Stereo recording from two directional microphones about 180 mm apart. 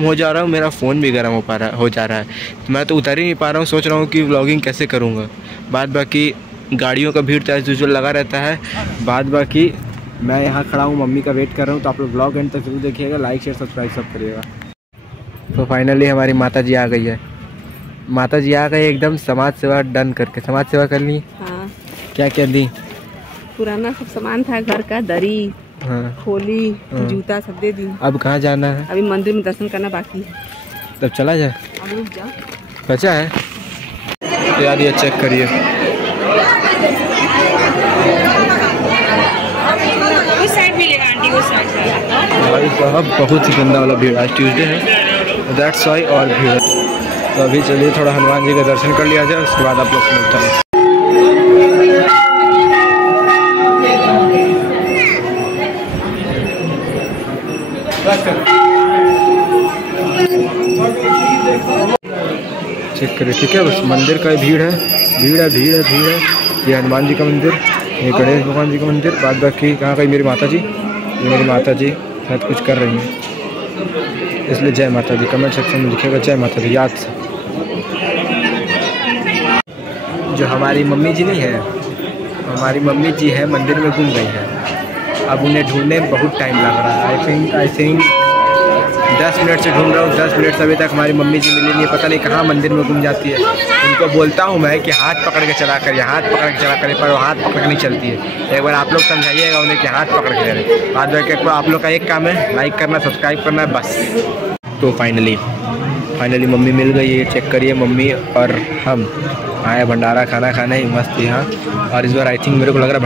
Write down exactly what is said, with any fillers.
हो जा रहा हूँ, मेरा फ़ोन भी गर्म हो पा रहा हो जा रहा है। मैं तो उतर ही नहीं पा रहा हूँ, सोच रहा हूँ कि व्लॉगिंग कैसे करूँगा। बाद बाकी गाड़ियों का भीड़ तो एज यूजुअल लगा रहता है। बाद बाकी मैं यहाँ खड़ा हूँ, मम्मी का वेट कर रहा हूँ। तो आप लोग ब्लॉग एंड तक जरूर देखिएगा, लाइक शेयर सब्सक्राइब सब करिएगा। तो फाइनली हमारी माता जी आ गई है। माता जी आ गई एकदम समाज सेवा डन करके। समाज सेवा कर ली। हाँ। क्या क्या दी? पुराना सब सामान था घर का, दरी, हाँ, खोली, हाँ, जूता सब दे दी। अब कहाँ जाना है? अभी मंदिर में दर्शन करना बाकी है। तब चला जाए? अब रुक जाओ, बचा है तो यार ये चेक करिए। उस साइड भी लेगा आंटी, उस साइड से। भाई साहब बहुत ही गंदा वाला भीड़, आज ट्यूसडे है, दैट्स वाई और भीड़। तो अभी चलिए थोड़ा हनुमान जी का दर्शन कर लिया जाए, उसके बाद आप लोग से मिलता हूँ। चेक करें, ठीक है। बस मंदिर का भीड़ है, भीड़ है, भीड़ है, भीड़ है। ये हनुमान जी का मंदिर, ये गणेश भगवान जी का मंदिर। बाद बाकी कहाँ गई मेरी माता जी? ये मेरी माता जी शायद कुछ कर रही हैं, इसलिए जय माता दी कमेंट सेक्शन में लिखेगा जय माता दी याद से। जो हमारी मम्मी जी नहीं है, हमारी मम्मी जी है मंदिर में घूम गई है। अब उन्हें ढूंढने में बहुत टाइम लग रहा है। आई थिंक आई थिंक दस मिनट से ढूंढ रहा हूँ, दस मिनट से अभी तक हमारी मम्मी जी मिली नहीं। पता नहीं कहाँ मंदिर में घूम जाती है। उनको बोलता हूँ मैं कि हाथ पकड़ के चला करिए, हाथ पकड़ के चला करिए, पर वो हाथ पकड़ के नहीं चलती है। एक बार आप लोग समझाइएगा उन्हें कि हाथ पकड़ के चले। बाद में आप लोग का एक काम है, लाइक करना, सब्सक्राइब करना है, बस। तो फाइनली फाइनली मम्मी मिल गई है। चेक करिए, मम्मी और हम आए भंडारा खाना खाने ही मस्त यहाँ। और इस बार आई थिंक मेरे को लग रहा है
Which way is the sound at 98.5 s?
Centre (ahead or behind).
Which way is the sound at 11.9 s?
30° left (ahead or behind).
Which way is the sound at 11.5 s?
20° left (ahead or behind).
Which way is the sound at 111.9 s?
5° left (ahead or behind).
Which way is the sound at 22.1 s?
30° left (ahead or behind).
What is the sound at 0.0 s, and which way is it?
Speech, 10° left (ahead or behind).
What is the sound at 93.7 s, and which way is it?
Speech, 5° left (ahead or behind).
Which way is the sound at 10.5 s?
25° left (ahead or behind).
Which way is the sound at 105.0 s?
5° left (ahead or behind).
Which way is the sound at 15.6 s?
15° left (ahead or behind).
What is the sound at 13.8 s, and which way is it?
Speech, 30° left (ahead or behind).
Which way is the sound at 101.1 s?
5° left (ahead or behind).